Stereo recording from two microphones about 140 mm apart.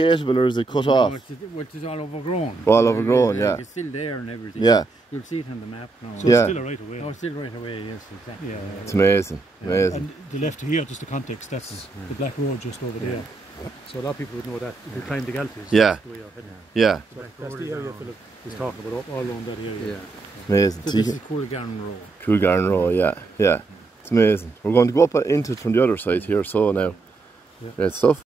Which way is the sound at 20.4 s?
25° left (ahead or behind).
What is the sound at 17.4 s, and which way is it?
Speech, 20° right (ahead or behind).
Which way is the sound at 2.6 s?
20° left (ahead or behind).